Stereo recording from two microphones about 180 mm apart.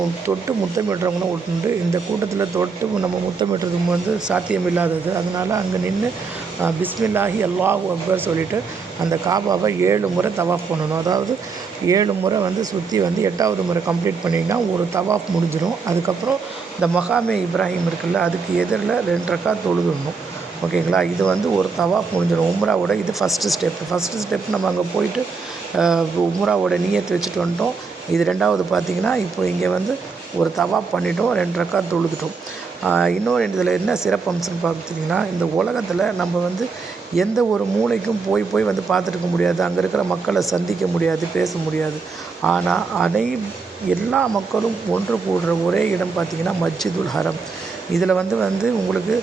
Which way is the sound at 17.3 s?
5° left (ahead or behind).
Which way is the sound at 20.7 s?
Centre (ahead or behind).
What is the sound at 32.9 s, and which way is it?
Speech, 5° left (ahead or behind).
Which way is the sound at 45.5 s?
5° left (ahead or behind).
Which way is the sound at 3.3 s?
25° right (ahead or behind).